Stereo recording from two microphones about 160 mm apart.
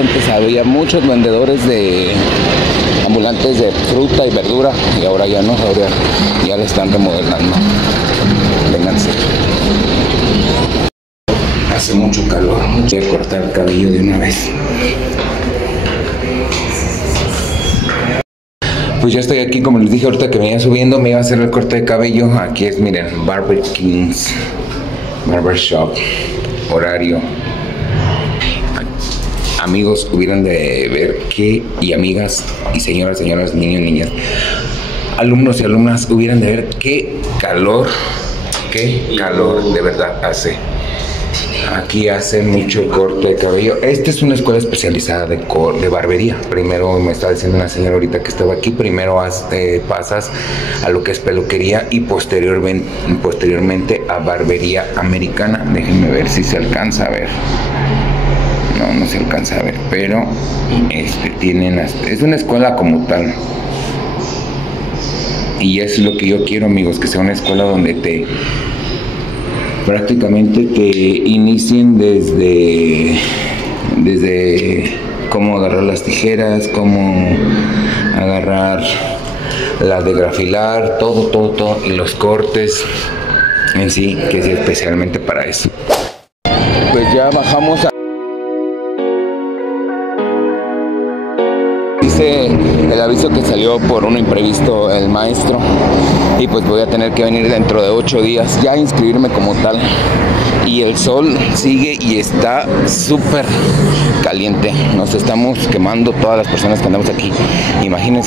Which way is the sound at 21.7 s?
25° left (ahead or behind).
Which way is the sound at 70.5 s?
25° left (ahead or behind).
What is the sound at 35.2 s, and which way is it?
Speech, 30° left (ahead or behind).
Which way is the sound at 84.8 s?
15° left (ahead or behind).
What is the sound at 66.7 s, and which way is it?
Speech, 20° left (ahead or behind).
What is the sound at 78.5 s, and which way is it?
Speech, 40° left (ahead or behind).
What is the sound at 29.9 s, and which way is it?
Speech, 65° left (ahead or behind).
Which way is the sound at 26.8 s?
15° left (ahead or behind).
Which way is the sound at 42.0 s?
30° left (ahead or behind).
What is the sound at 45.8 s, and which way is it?
Speech, 15° left (ahead or behind).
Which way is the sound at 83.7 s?
45° left (ahead or behind).